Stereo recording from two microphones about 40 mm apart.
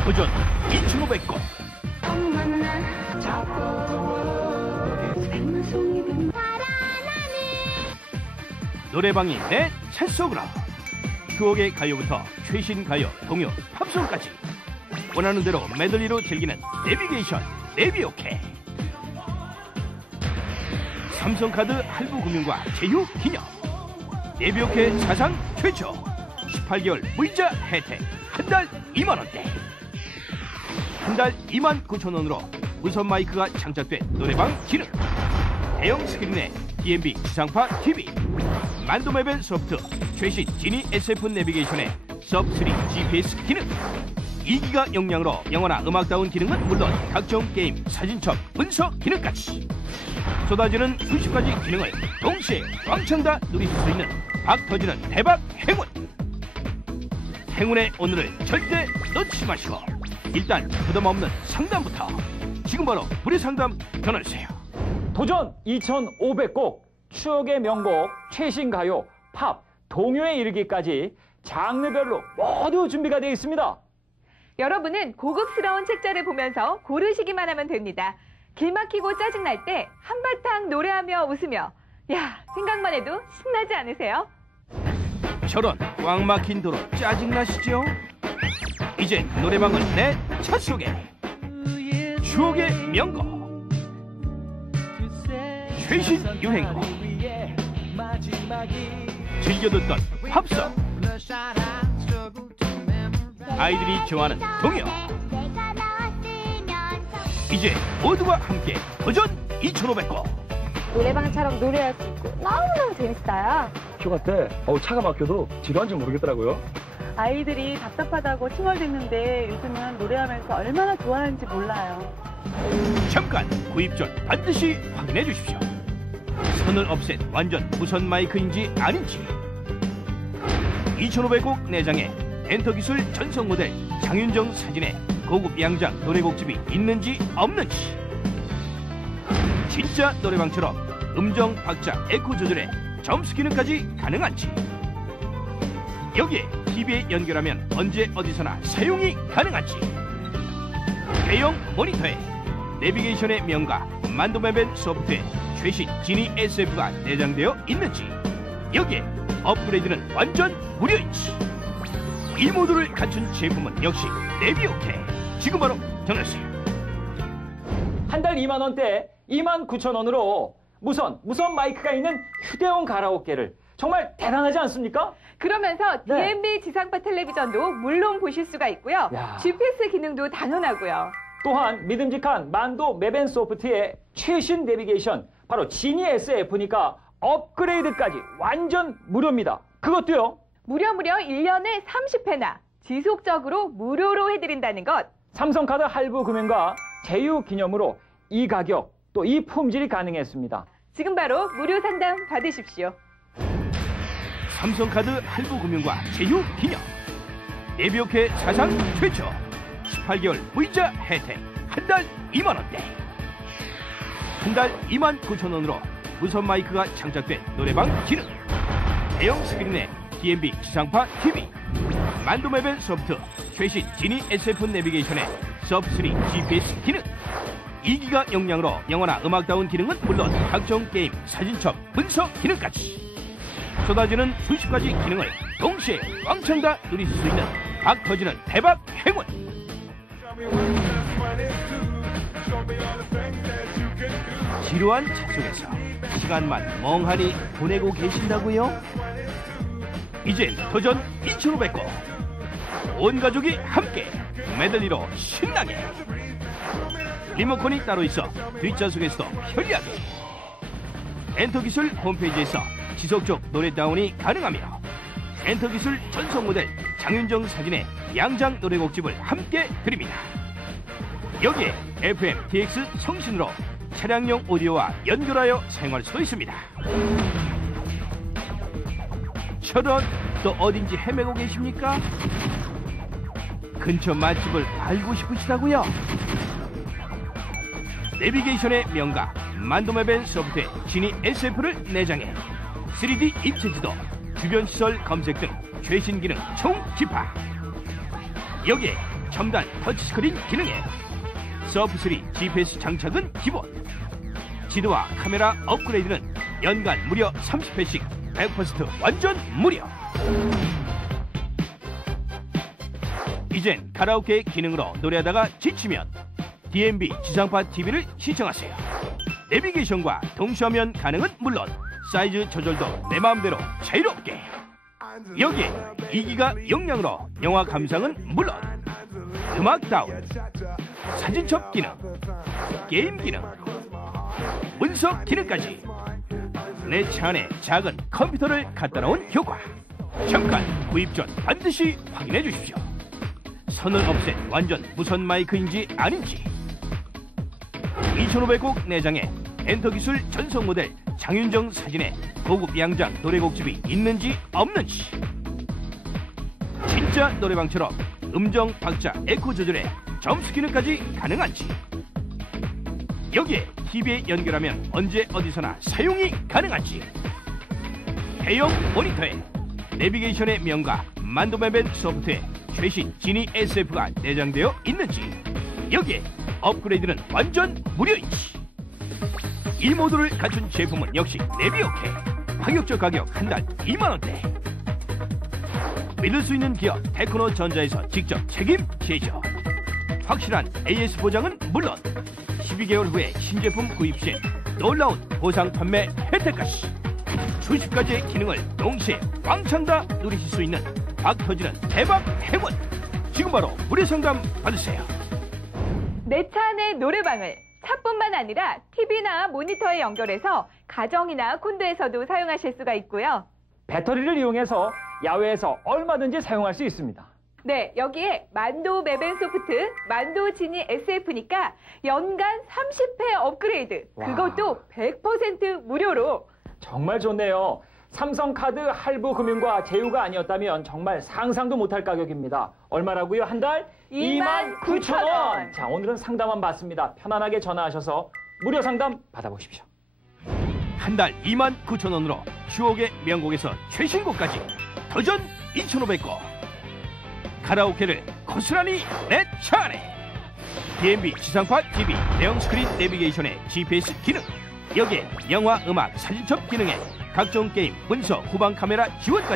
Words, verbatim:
도전 이천오백 건. 노래방이 내 채소그라. 추억의 가요부터 최신 가요, 동요, 팝송까지 원하는 대로 메들리로 즐기는 내비게이션 내비오케. 삼성카드 할부금융과 제휴 기념. 내비오케 사상 최초 십팔 개월 무이자 혜택. 한 달 이만 원대. 한 달 이만 구천 원으로 무선 마이크가 장착된 노래방 기능. 대형 스크린에 디엠비 지상파 티비. 만도메벨 소프트 최신 지니 에스에프 내비게이션에 서브 쓰리 지피에스 기능. 이 기가 용량으로 영화나 음악다운 기능은 물론 각종 게임, 사진첩, 문서 기능까지 쏟아지는 수십 가지 기능을 동시에 왕창 다 누리실 수 있는 박 터지는 대박 행운. 행운의 오늘을 절대 놓치지 마시고 일단 부담 없는 상담부터 지금 바로 무료 상담 전화주세요. 도전 이천오백 곡, 추억의 명곡, 최신 가요, 팝, 동요에 이르기까지 장르별로 모두 준비가 되어 있습니다. 여러분은 고급스러운 책자를 보면서 고르시기만 하면 됩니다. 길 막히고 짜증날 때 한바탕 노래하며 웃으며 야, 생각만 해도 신나지 않으세요? 저런 꽉 막힌 도로 짜증나시죠? 이제 노래방은 내 차 속에. 추억의 명곡, 최신 유행곡, 즐겨 듣던 팝송, 아이들이 좋아하는 동요. 이제 모두가 함께 도전 이천오백 곡. 노래방처럼 노래할 수 있고 너무너무 재밌어요. 휴가 때 어우, 차가 막혀도 지루한지 모르겠더라고요. 아이들이 답답하다고 칭얼댔는데 요즘은 노래하면서 얼마나 좋아하는지 몰라요. 잠깐 구입 전 반드시 확인해 주십시오. 선을 없앤 완전 무선 마이크인지 아닌지. 이천오백 곡 내장에 엔터기술 전성 모델 장윤정 사진에 고급 양장 노래곡집이 있는지 없는지. 진짜 노래방처럼 음정, 박자, 에코 조절에 점수 기능까지 가능한지. 여기에 티비에 연결하면 언제 어디서나 사용이 가능한지. 대형 모니터에 내비게이션의 명가 만도메벨 소프트에 최신 지니 에스에프가 내장되어 있는지. 여기에 업그레이드는 완전 무료인지. 이 모두를 갖춘 제품은 역시 내비오케. 지금 바로 전화주세요. 한 달 이만 원대 이만 구천 원으로 무선, 무선 마이크가 있는 휴대용 가라오케를. 정말 대단하지 않습니까? 그러면서 네. 디엠비 지상파 텔레비전도 물론 보실 수가 있고요. 야. 지피에스 기능도 당연하고요. 또한 믿음직한 만도 메벤 소프트의 최신 내비게이션, 바로 지니 에스에프니까 업그레이드까지 완전 무료입니다. 그것도요. 무려 무려 일 년에 삼십 회나 지속적으로 무료로 해드린다는 것. 삼성카드 할부 금융과 제휴 기념으로 이 가격 또 이 품질이 가능했습니다. 지금 바로 무료 상담 받으십시오. 삼성카드 할부 금융과 제휴 기념. 내비오케 사상 최초 십팔 개월 무이자 혜택. 한 달 이만 원대. 한 달 이만 구천 원으로 무선 마이크가 장착된 노래방 기능. 대형 스크린에 디엠비 지상파 티비. 만도메벨 소프트 최신 지니 에스에프 내비게이션에 서브 쓰리 지피에스 기능. 이 기가 용량으로 영화나 음악다운 기능은 물론 각종 게임, 사진첩, 문서 기능까지 쏟아지는 수십 가지 기능을 동시에 왕창 다 누리실 수 있는 박 터지는 대박 행운. 지루한 차 속에서 시간만 멍하니 보내고 계신다고요? 이젠 도전 이천오백 거. 온 가족이 함께 메들리로 신나게. 리모컨이 따로 있어 뒷좌석에서도 편리하게. 엔터기술 홈페이지에서 지속적 노래 다운이 가능하며 엔터기술 전속 모델 장윤정 사진의 양장 노래곡집을 함께 드립니다. 여기에 에프엠, 디엑스 성신으로 차량용 오디오와 연결하여 사용할 수도 있습니다. 저런, 또 어딘지 헤매고 계십니까? 근처 맛집을 알고 싶으시다고요? 내비게이션의 명가 만도맵 소프트에 지니 에스에프를 내장해 쓰리디 입체지도, 주변 시설 검색 등 최신 기능 총 집합. 여기에 첨단 터치스크린 기능에 서프쓰리 지피에스 장착은 기본. 지도와 카메라 업그레이드는 연간 무려 삼십 회씩 백 퍼센트 완전 무료. 이젠 카라오케 기능으로 노래하다가 지치면 디엠비 지상파 티비를 시청하세요. 내비게이션과 동시화면 가능은 물론 사이즈 조절도 내 마음대로 자유롭게. 여기에 이 기가 용량으로 영화 감상은 물론 음악 다운, 사진 첩 기능, 게임 기능, 문서 기능까지 내 차 안에 작은 컴퓨터를 갖다 놓은 효과. 잠깐 구입 전 반드시 확인해 주십시오. 선을 없앤 완전 무선 마이크인지 아닌지. 이천오백 곡 내장에 엔터기술 전속 모델 장윤정 사진의 고급 양장 노래곡집이 있는지 없는지. 진짜 노래방처럼 음정 박자 에코 조절에 점수 기능까지 가능한지. 여기에 티비에 연결하면 언제 어디서나 사용이 가능한지. 대형 모니터에 내비게이션의 명가 만도맵 소프트에 최신 지니 에스에프가 내장되어 있는지. 여기에 업그레이드는 완전 무료인지. 이 모두를 갖춘 제품은 역시 내비오케. 파격적 가격 한 달 이만 원대. 믿을 수 있는 기업 테크노전자에서 직접 책임 제조. 확실한 에이에스 보장은 물론 십이 개월 후에 신제품 구입 시 놀라운 보상 판매 혜택까지. 수십 가지의 기능을 동시에 왕창 다 누리실 수 있는 박 터지는 대박 행운. 지금 바로 무료 상담 받으세요. 내 차 안의 노래방을 차뿐만 아니라 티비나 모니터에 연결해서 가정이나 콘도에서도 사용하실 수가 있고요. 배터리를 이용해서 야외에서 얼마든지 사용할 수 있습니다. 네, 여기에 만도 맵앤 소프트, 만도 지니 에스에프니까 연간 삼십 회 업그레이드, 와. 그것도 백 퍼센트 무료로. 정말 좋네요. 삼성카드 할부금융과 제휴가 아니었다면 정말 상상도 못할 가격입니다. 얼마라고요? 한 달? 이만 구천 원! 자, 오늘은 상담만 받습니다. 편안하게 전화하셔서 무료 상담 받아보십시오. 한 달 이만 구천 원으로 추억의 명곡에서 최신곡까지 도전 이천오백 곡. 카라오케를 고스란히 내 차 안에. 디엠비 지상파 티비 대형 스크린 내비게이션에 지피에스 기능. 여기에 영화, 음악, 사진 첩 기능에 각종 게임, 문서, 후방 카메라 지원까지.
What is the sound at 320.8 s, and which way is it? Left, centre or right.
Speech, right.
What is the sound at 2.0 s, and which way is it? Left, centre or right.
Music, right.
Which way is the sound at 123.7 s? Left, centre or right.
Right.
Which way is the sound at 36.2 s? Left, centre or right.
Right.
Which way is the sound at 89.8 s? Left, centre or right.
Centre.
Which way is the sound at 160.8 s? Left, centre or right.
Right.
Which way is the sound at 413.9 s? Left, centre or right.
Right.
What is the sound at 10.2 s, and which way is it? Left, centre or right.
Speech, centre.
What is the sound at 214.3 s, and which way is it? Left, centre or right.
Speech, right.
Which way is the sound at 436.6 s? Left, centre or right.
Right.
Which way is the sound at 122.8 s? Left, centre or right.
Centre.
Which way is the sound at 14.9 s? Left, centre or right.
Right.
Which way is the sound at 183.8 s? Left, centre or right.
Right.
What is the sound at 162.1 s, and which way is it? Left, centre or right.
Speech, right.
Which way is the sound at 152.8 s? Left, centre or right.
Right.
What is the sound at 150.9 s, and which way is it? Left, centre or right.
Music, right.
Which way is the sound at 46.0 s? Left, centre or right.
Right.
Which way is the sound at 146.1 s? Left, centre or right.
Right.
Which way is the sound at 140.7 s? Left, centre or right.
Right.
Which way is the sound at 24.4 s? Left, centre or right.
Right.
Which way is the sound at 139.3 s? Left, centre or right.
Right.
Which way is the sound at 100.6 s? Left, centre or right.
Right.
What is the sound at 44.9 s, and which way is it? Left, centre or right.
Speech, right.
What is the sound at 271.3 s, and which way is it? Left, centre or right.
Speech, right.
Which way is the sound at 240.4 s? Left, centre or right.
Right.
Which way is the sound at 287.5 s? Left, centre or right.
Right.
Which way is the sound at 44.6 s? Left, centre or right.
Centre.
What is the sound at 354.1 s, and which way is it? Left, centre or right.
Music, right.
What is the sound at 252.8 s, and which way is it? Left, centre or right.
Speech, right.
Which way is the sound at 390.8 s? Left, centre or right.
Right.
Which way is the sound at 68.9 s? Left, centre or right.
Right.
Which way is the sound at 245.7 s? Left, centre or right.
Right.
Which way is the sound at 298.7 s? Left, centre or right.
Right.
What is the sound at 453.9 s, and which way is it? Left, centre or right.
Speech, right.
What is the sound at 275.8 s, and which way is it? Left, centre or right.
Speech, right.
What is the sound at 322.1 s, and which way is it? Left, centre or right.
Speech, right.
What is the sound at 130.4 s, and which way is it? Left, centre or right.
Music, right.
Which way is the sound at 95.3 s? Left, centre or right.
Right.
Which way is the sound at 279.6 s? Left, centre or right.
Right.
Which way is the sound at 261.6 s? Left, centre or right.
Right.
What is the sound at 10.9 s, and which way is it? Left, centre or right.
Speech, right.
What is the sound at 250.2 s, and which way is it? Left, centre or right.
Speech, right.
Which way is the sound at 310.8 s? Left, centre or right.
Right.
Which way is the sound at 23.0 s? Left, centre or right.
Right.